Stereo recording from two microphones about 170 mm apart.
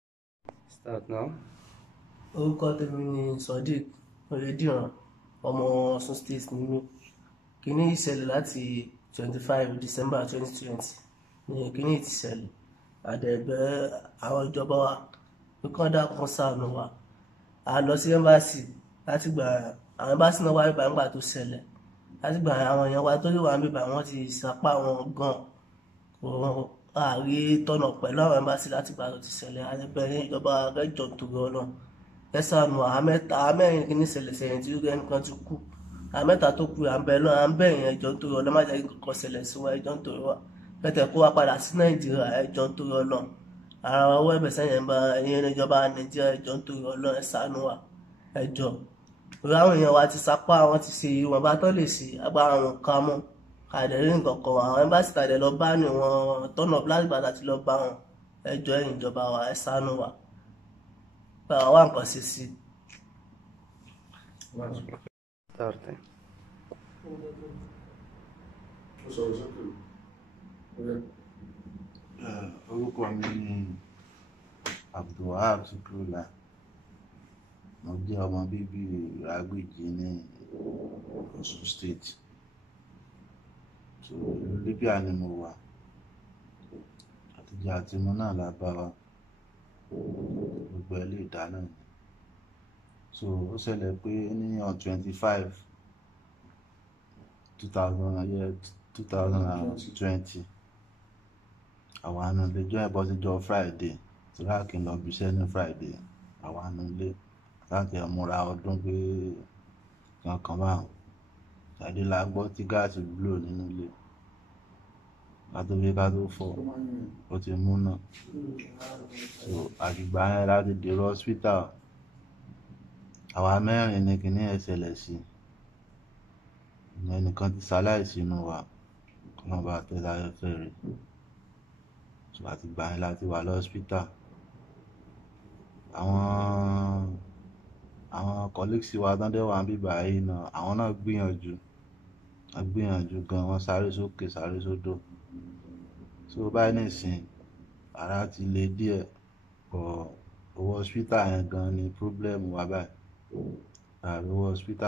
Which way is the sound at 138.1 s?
15° left (ahead or behind).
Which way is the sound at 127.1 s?
15° left (ahead or behind).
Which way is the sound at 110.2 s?
10° left (ahead or behind).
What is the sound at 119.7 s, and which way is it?
Speech, 10° left (ahead or behind).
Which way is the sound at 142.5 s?
10° left (ahead or behind).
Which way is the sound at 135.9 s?
15° left (ahead or behind).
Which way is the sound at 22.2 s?
15° left (ahead or behind).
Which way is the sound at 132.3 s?
10° left (ahead or behind).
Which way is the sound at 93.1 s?
15° left (ahead or behind).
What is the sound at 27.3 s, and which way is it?
A man's voice, 10° left (ahead or behind).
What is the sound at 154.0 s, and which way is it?
A man's voice, 10° left (ahead or behind).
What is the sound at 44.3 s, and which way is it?
Speech, 15° left (ahead or behind).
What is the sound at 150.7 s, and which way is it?
A man's voice, 10° left (ahead or behind).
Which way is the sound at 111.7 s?
10° left (ahead or behind).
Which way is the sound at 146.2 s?
10° left (ahead or behind).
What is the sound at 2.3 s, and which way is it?
A man's voice, 15° left (ahead or behind).